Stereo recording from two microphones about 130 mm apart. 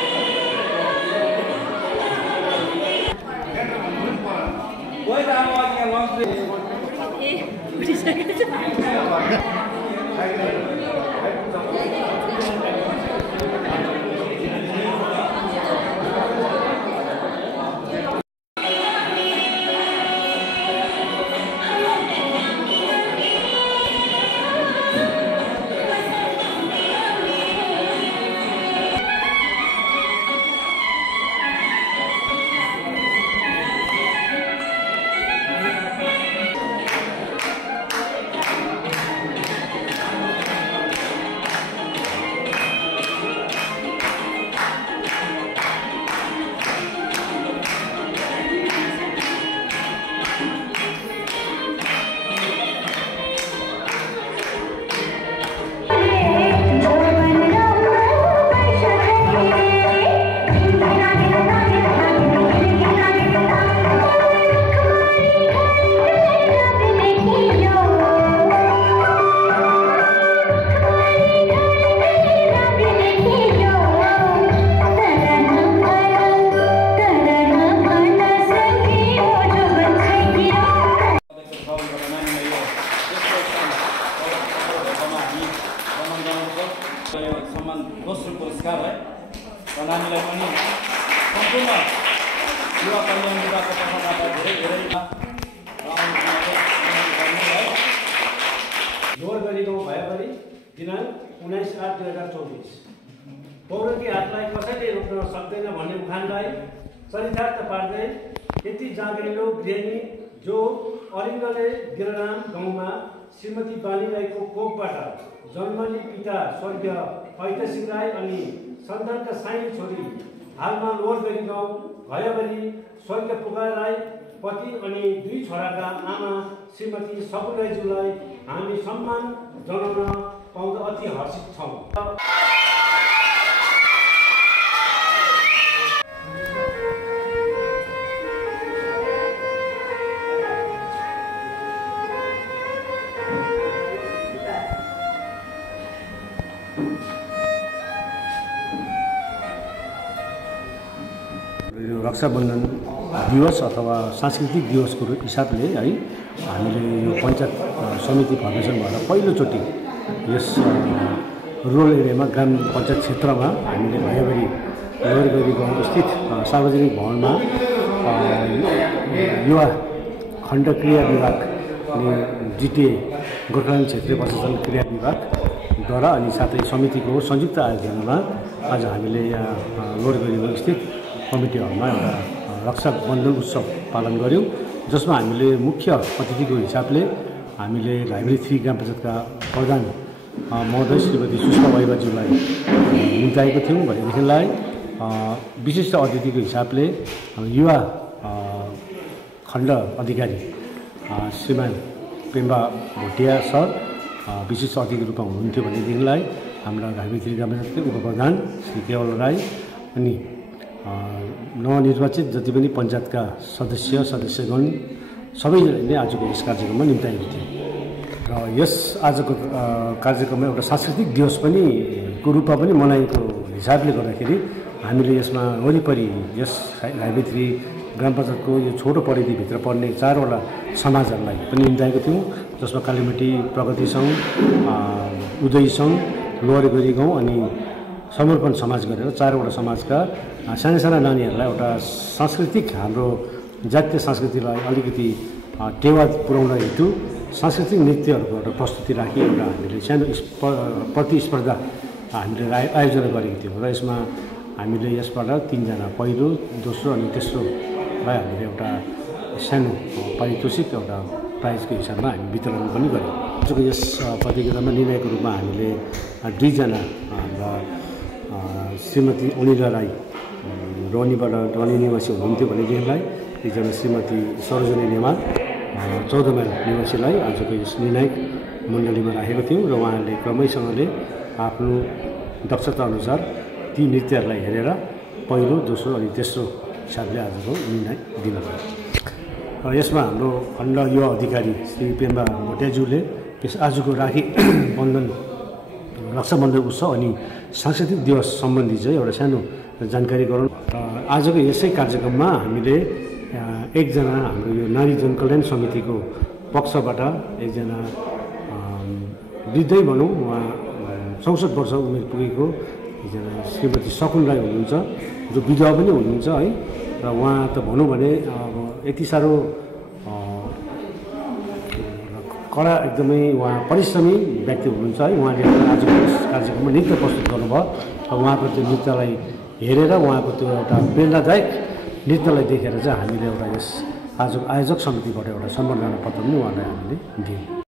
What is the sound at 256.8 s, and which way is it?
A man's voice, 15° left (ahead or behind).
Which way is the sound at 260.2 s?
20° left (ahead or behind).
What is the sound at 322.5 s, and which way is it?
A man's voice, 20° left (ahead or behind).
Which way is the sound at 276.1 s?
5° left (ahead or behind).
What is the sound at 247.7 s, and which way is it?
A man's voice, 15° left (ahead or behind).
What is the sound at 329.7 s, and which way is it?
A man's voice, 15° left (ahead or behind).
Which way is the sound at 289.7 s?
20° left (ahead or behind).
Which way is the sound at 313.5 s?
20° left (ahead or behind).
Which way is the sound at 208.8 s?
15° left (ahead or behind).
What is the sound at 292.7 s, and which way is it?
A man's voice, 15° left (ahead or behind).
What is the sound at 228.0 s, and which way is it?
Speech, 20° left (ahead or behind).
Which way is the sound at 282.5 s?
15° left (ahead or behind).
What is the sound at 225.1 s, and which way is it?
Speech, 20° left (ahead or behind).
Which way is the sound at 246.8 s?
15° left (ahead or behind).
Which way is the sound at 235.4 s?
15° left (ahead or behind).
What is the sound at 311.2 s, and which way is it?
A man's voice, 20° left (ahead or behind).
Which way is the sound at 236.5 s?
5° left (ahead or behind).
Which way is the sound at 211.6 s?
15° left (ahead or behind).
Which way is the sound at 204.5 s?
15° left (ahead or behind).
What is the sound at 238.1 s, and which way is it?
Speech, 5° left (ahead or behind).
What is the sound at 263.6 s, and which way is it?
Speech, 20° left (ahead or behind).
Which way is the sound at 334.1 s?
25° left (ahead or behind).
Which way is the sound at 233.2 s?
15° left (ahead or behind).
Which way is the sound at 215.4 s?
10° left (ahead or behind).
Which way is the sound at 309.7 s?
20° left (ahead or behind).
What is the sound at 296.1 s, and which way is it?
A man's voice, 15° left (ahead or behind).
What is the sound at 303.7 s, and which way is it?
A man's voice, 15° left (ahead or behind).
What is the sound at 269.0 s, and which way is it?
A man's voice, 20° left (ahead or behind).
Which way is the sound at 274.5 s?
15° left (ahead or behind).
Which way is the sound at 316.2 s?
20° left (ahead or behind).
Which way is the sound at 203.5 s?
5° left (ahead or behind).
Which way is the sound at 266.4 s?
15° left (ahead or behind).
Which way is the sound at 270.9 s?
20° left (ahead or behind).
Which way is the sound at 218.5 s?
20° left (ahead or behind).